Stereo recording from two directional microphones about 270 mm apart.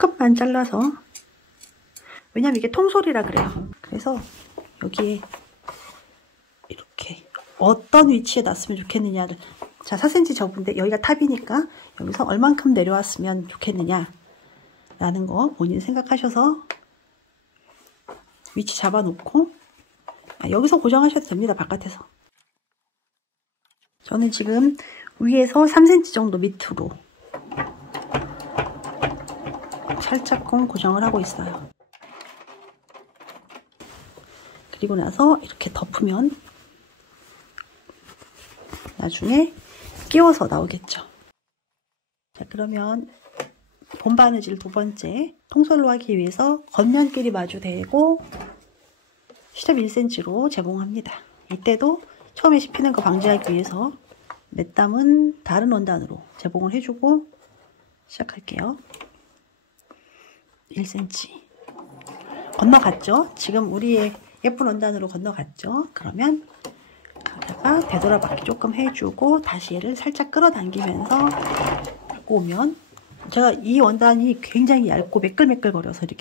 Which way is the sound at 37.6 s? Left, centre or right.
Left.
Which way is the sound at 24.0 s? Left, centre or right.
Centre.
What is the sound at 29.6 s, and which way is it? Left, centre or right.
Speech, left.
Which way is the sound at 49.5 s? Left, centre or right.
Left.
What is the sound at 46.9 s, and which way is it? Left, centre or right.
Speech, centre.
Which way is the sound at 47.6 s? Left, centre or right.
Centre.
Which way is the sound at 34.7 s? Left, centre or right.
Centre.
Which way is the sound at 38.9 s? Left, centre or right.
Centre.